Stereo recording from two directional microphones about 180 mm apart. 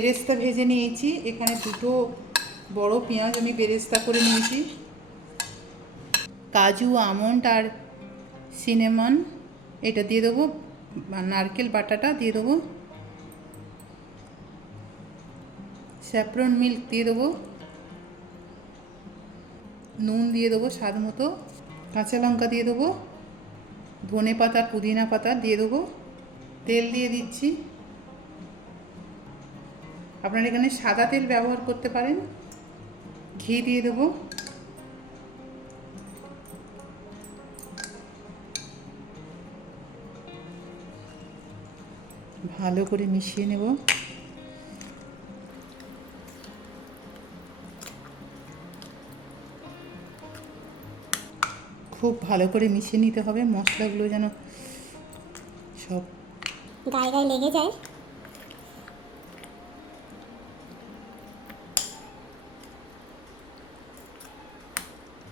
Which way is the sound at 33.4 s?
50° right (ahead or behind).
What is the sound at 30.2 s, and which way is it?
A woman's voice, 55° right (ahead or behind).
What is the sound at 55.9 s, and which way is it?
Speech, 45° right (ahead or behind).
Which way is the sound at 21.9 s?
55° right (ahead or behind).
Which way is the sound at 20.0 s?
50° right (ahead or behind).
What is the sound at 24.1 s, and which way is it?
A woman's voice, 50° right (ahead or behind).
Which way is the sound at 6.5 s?
40° right (ahead or behind).